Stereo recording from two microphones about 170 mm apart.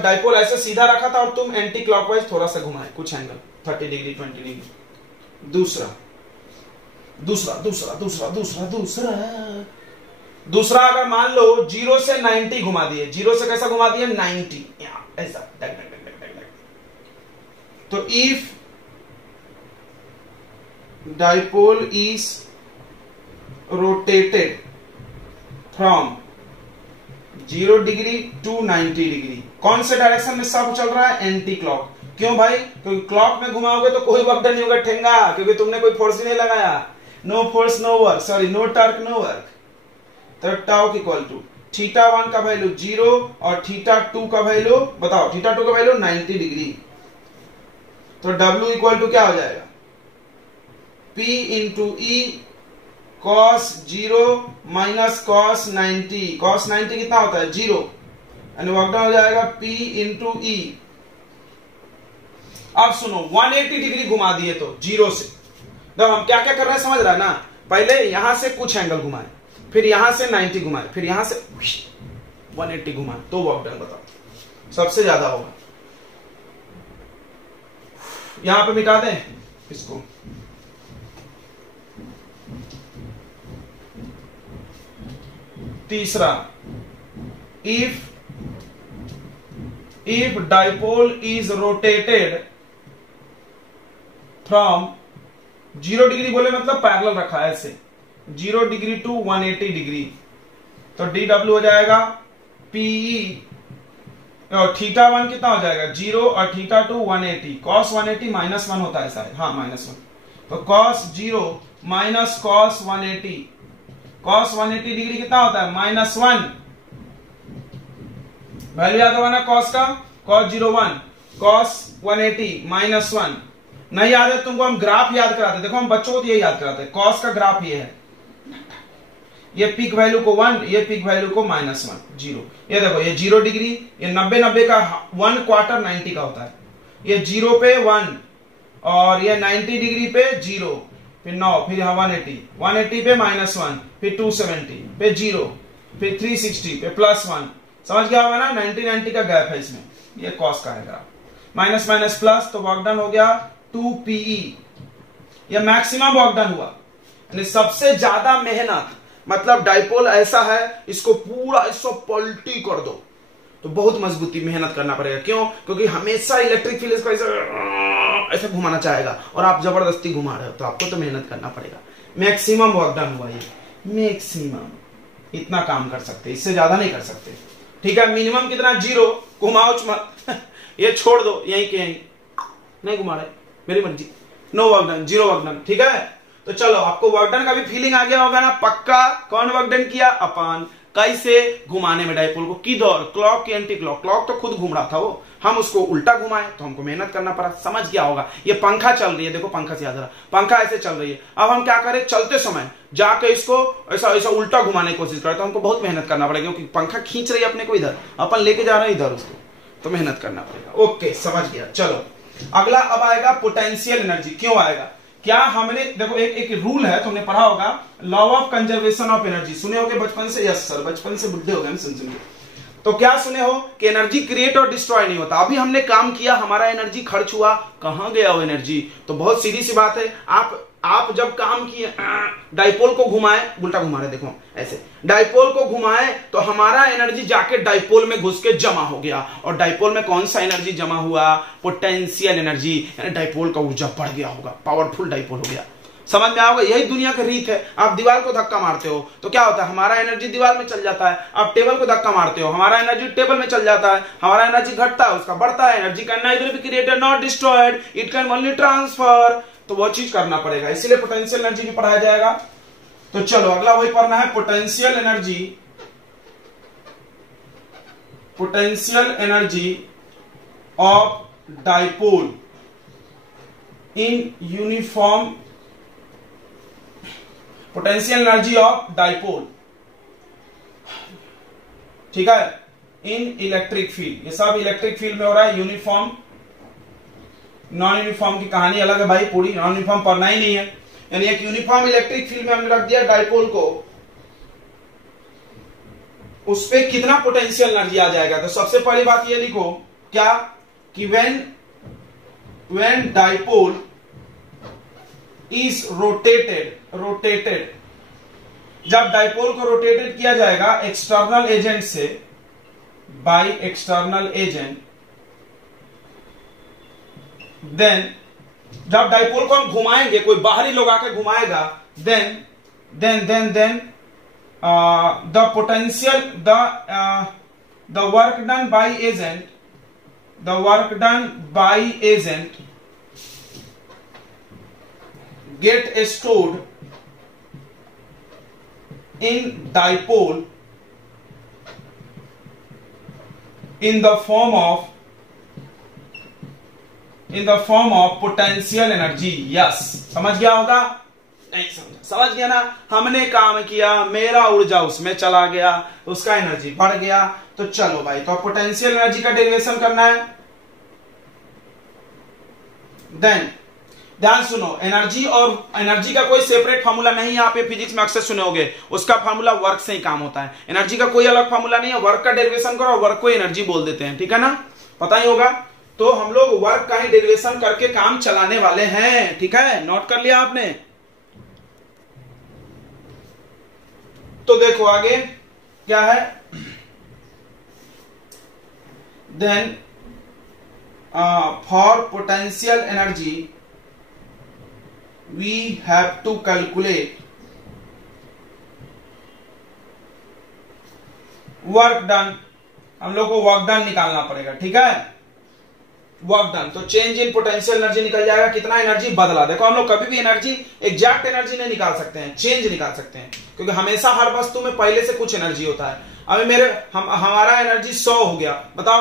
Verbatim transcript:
Dipole ऐसे सीधा रखा था और तुम एंटी क्लॉकवाइज थोड़ा सा घुमाए कुछ angle thirty degree twenty degree. दूसरा दूसरा दूसरा दूसरा दूसरा दूसरा दूसरा अगर मान लो जीरो से नाइन्टी घुमा दिए, जीरो से कैसा घुमा दिए नाइन्टी ऐसा, तो if dipole is rotated from zero degree to ninety degree, कौन से डायरेक्शन में सब चल रहा है एंटी क्लॉक। क्यों भाई, क्योंकि क्लॉक में घुमाओगे तो कोई वर्क नहीं होगा ठेंगा, क्योंकि तुमने कोई फोर्स ही नहीं लगाया, no force no work, sorry no torque no work. तो tau equal to theta one का वैल्यू जीरो और थीटा टू का वैल्यू बताओ, थीटा टू का वैल्यू नाइन्टी डिग्री, तो डब्ल्यू इक्वल टू क्या हो जाएगा P into E cos zero minus cos ninety, cos ninety कितना होता है जीरो, यानी वर्कडन हो जाएगा पी इंटू ई। अब सुनो एक सौ अस्सी डिग्री घुमा दिए तो जीरो से, तो हम क्या क्या कर रहे हैं समझ रहा है ना, पहले यहां से कुछ एंगल घुमाए, फिर यहां से नब्बे घुमाए, फिर यहां से एक सौ अस्सी घुमाए, तो वर्कडन बताओ सबसे ज्यादा होगा। यहां पे मिटा दें इसको, तीसरा if if dipole is rotated from zero degree बोले मतलब पैरेलल रखा है ऐसे, जीरो डिग्री टू एक सौ अस्सी डिग्री, तो डी डब्ल्यू हो जाएगा पीई और थीटा वन कितना हो जाएगा जीरो और थीटा टू एक सौ अस्सी, कॉस एक सौ अस्सी माइनस वन होता है शायद, हाँ माइनस वन, तो कॉस जीरो माइनस कॉस एक सौ अस्सी, कॉस एक सौ अस्सी डिग्री कितना होता है माइनस वन, वैल्यू याद होगा ना कॉस का, कॉस जीरो वन, कॉस एक सौ अस्सी माइनस वन। नहीं याद है तुमको हम ग्राफ याद कराते, देखो हम बच्चों को तो यही याद कराते हैं, कॉस का ग्राफ ये है, ये पीक वैल्यू को वन, ये पीक वैल्यू को माइनस वन, जीरो, ये देखो ये जीरो डिग्री, ये नब्बे नब्बे का वन क्वार्टर नाइन्टी का होता है, ये जीरो पे वन और ये नाइन्टी डिग्री पे जीरो, फिर नौ, फिर यहाँ वन एटी, वन एटी पे माइनस वन, फिर टू सेवेंटी पे जीरो, फिर थ्री सिक्सटी पे प्लस वन, समझ गया होगा ना, नाइन्टी नाइन्टी का गैप है इसमें, ये कॉस का है ग्राफ, माइनस माइनस प्लस, तो वर्कडन हो गया टू पीई, ये मैक्सिमम वर्कडन हुआ, यानी सबसे ज्यादा मेहनत, मतलब डाइपोल ऐसा है इसको पूरा इसको पलटी कर दो तो बहुत मजबूती मेहनत करना पड़ेगा, क्यों, क्योंकि हमेशा इलेक्ट्रिक फील्ड इसको ऐसे ऐसे घुमाना चाहेगा और आप जबरदस्ती घुमा रहे हो, तो आपको तो मेहनत करना पड़ेगा। मैक्सिमम वर्क डन हुआ, ये मैक्सिमम इतना काम कर सकते, इससे ज्यादा नहीं कर सकते, ठीक है। मिनिमम कितना जीरो, घुमाओ मत ये छोड़ दो, यहीं के यहीं नहीं घुमा रहे, मेरी मर्जी, no work done, zero work done, ठीक है। तो चलो आपको वर्क डन का भी फीलिंग आ गया होगा ना पक्का, कौन वर्क डन किया अपन, कैसे घुमाने में डाइपोल को, किधर, क्लॉक की एंटी क्लॉक, क्लॉक तो खुद घूम रहा था वो, हम उसको उल्टा घुमाए तो हमको मेहनत करना पड़ा, समझ गया होगा। ये पंखा चल रही है, देखो पंखा से याद रहा, पंखा ऐसे चल रही है, अब हम क्या करें, चलते समय जाके इसको ऐसा ऐसा उल्टा घुमाने की कोशिश करें तो हमको बहुत मेहनत करना पड़ेगा, क्योंकि पंखा खींच रही है अपने को इधर, अपन लेके जा रहे हैं इधर उसको, तो मेहनत करना पड़ेगा। ओके समझ गया, चलो अगला अब आएगा पोटेंशियल एनर्जी। क्यों आएगा? क्या हमने देखो एक एक रूल है, तुमने पढ़ा होगा, law of conservation of energy, सुने होगे बचपन से? यस सर, बचपन से बुढ़े हो गए सुन सुन के। तो क्या सुने हो कि एनर्जी क्रिएट और डिस्ट्रॉय नहीं होता। अभी हमने काम किया, हमारा एनर्जी खर्च हुआ, कहां गया वो एनर्जी? तो बहुत सीधी सी बात है, आप आप जब काम किए, डाइपोल को घुमाए, उल्टा घुमा रहे देखो ऐसे, डाइपोल को घुमाए तो हमारा एनर्जी जाके डाइपोल में घुस के जमा हो गया, और डाइपोल में कौन सा एनर्जी जमा हुआ? पोटेंशियल एनर्जी, यानी डाइपोल का ऊर्जा बढ़ गया होगा, पावरफुल डाइपोल हो गया। समझ में आओगे? यही दुनिया की रीत है। आप दीवार को धक्का मारते हो तो क्या होता है? हमारा एनर्जी दीवार में चल जाता है। आप टेबल को धक्का मारते हो, हमारा एनर्जी टेबल में चल जाता है। हमारा एनर्जी घटता है, उसका बढ़ता है। Energy can neither be created not destroyed, it can only transfer. तो वो चीज करना पड़ेगा, इसीलिए पोटेंशियल एनर्जी भी पढ़ाया जाएगा। तो चलो अगला वही पढ़ना है, potential energy. Potential energy of dipole in uniform, potential energy of dipole, ठीक है, इन इलेक्ट्रिक फील्ड। ये सब इलेक्ट्रिक फील्ड में हो रहा है। यूनिफॉर्म नॉन यूनिफॉर्म की कहानी अलग है भाई, पूरी नॉन यूनिफॉर्म पढ़ना ही नहीं है। यानी एक यूनिफॉर्म इलेक्ट्रिक फील्ड में हमने रख दिया डाइपोल को, उस पे कितना पोटेंशियल एनर्जी आ जाएगा? तो सबसे पहली बात ये लिखो क्या कि when when dipole is rotated rotated जब डाइपोल को रोटेटेड किया जाएगा एक्सटर्नल एजेंट से, बाय एक्सटर्नल एजेंट, देन जब डाइपोल को हम घुमाएंगे, कोई बाहरी लोग आकर घुमाएगा, then then then then the potential the the work done by agent the work done by agent get stored in dipole in the form of in the form of potential energy। yes, समझ गया होगा? नहीं समझा? समझ गया ना? हमने काम किया, मेरा ऊर्जा उसमें चला गया, उसका एनर्जी बढ़ गया। तो चलो भाई, तो पोटेंशियल एनर्जी का डेरिवेशन करना है। देन ध्यान सुनो, एनर्जी और एनर्जी का कोई सेपरेट फार्मूला नहीं है। आप ये फिजिक्स में अक्सर सुने होगे, उसका फार्मूला वर्क से ही काम होता है। एनर्जी का कोई अलग फार्मूला नहीं है। वर्क का डेरिवेशन करो और वर्क को एनर्जी बोल देते हैं, ठीक है ना? पता ही होगा। तो हम लोग वर्क का ही डेरिवेशन करके काम चलाने वाले हैं, ठीक है? नोट कर लिया आपने? तो देखो आगे क्या है। Then for potential energy we have to calculate work done। हम लोग को वर्क डन निकालना पड़ेगा, ठीक है? वर्क डन, तो चेंज इन पोटेंशियल एनर्जी निकल जाएगा, कितना एनर्जी बदला। देखो हम लोग कभी भी एनर्जी एग्जैक्ट एनर्जी नहीं निकाल सकते हैं, चेंज निकाल सकते हैं, क्योंकि हमेशा हर वस्तु में पहले से कुछ एनर्जी होता है। अभी मेरे हम हमारा एनर्जी सौ हो गया, बताओ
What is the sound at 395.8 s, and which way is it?
A man's voice, 20° right (ahead or behind).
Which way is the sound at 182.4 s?
10° right (ahead or behind).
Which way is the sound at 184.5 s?
20° right (ahead or behind).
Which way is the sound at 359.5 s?
20° right (ahead or behind).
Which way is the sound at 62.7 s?
20° right (ahead or behind).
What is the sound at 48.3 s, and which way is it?
A man's voice, 20° right (ahead or behind).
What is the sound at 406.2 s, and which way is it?
A man's voice, 25° right (ahead or behind).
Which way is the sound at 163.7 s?
10° right (ahead or behind).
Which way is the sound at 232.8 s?
5° right (ahead or behind).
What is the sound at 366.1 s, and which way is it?
A man's voice, 25° right (ahead or behind).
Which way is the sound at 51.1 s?
25° right (ahead or behind).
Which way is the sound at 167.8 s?
Centre (ahead or behind).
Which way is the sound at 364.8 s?
20° right (ahead or behind).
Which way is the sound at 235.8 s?
10° right (ahead or behind).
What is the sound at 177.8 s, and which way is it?
A man's voice, 10° right (ahead or behind).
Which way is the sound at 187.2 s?
20° right (ahead or behind).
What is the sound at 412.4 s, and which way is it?
A man's voice, 20° right (ahead or behind).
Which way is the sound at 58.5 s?
20° right (ahead or behind).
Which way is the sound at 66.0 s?
25° right (ahead or behind).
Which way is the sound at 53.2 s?
25° right (ahead or behind).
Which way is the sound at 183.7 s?
10° right (ahead or behind).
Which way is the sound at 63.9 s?
25° right (ahead or behind).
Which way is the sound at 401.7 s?
15° right (ahead or behind).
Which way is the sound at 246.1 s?
Centre (ahead or behind).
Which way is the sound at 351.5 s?
25° right (ahead or behind).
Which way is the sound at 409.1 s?
25° right (ahead or behind).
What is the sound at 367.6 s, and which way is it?
A man's voice, centre (ahead or behind).